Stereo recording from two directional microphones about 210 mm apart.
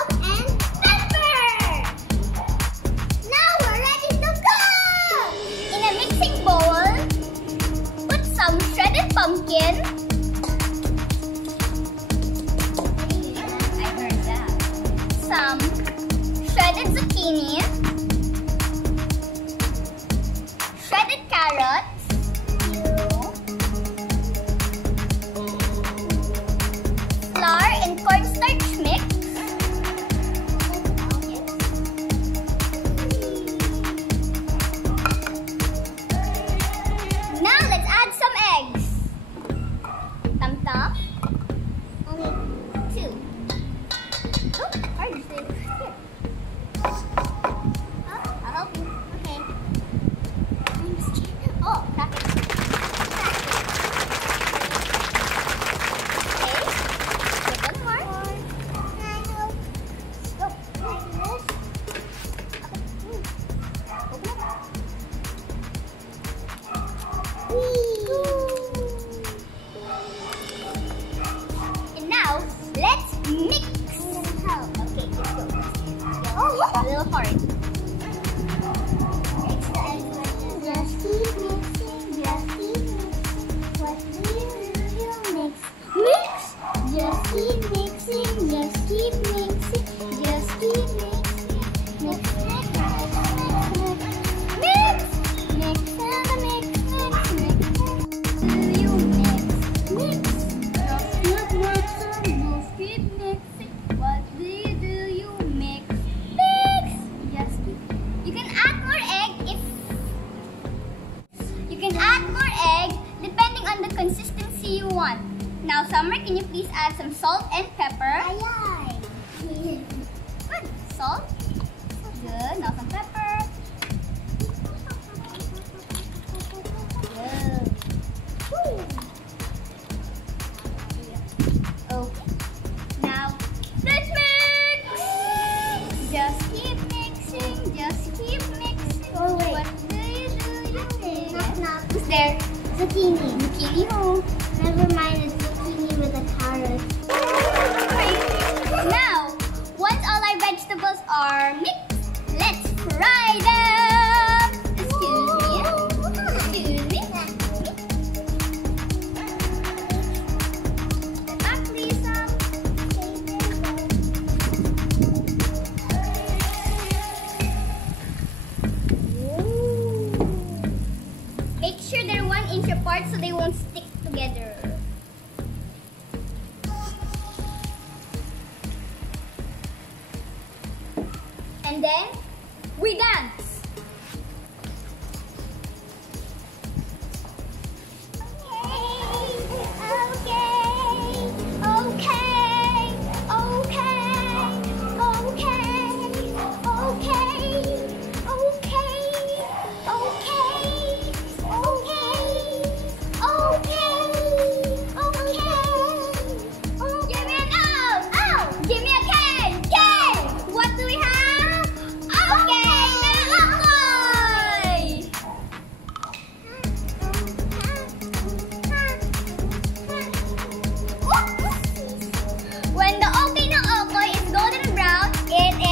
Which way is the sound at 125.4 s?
Centre (ahead or behind).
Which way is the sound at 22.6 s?
Centre (ahead or behind).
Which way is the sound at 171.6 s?
Centre (ahead or behind).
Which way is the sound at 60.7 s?
Centre (ahead or behind).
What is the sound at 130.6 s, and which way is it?
Music, centre (ahead or behind).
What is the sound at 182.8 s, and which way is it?
A child's voice, 15° right (ahead or behind).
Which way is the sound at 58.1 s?
Centre (ahead or behind).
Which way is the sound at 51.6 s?
Centre (ahead or behind).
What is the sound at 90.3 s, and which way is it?
Music, centre (ahead or behind).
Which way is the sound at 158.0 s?
Centre (ahead or behind).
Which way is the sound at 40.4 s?
10° right (ahead or behind).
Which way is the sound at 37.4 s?
15° right (ahead or behind).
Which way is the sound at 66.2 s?
Centre (ahead or behind).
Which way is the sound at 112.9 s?
Centre (ahead or behind).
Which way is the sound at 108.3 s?
Centre (ahead or behind).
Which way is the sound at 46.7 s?
Centre (ahead or behind).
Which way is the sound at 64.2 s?
Centre (ahead or behind).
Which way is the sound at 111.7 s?
Centre (ahead or behind).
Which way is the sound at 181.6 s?
15° right (ahead or behind).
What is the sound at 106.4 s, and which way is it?
Music, centre (ahead or behind).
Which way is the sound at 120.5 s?
Centre (ahead or behind).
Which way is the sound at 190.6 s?
Centre (ahead or behind).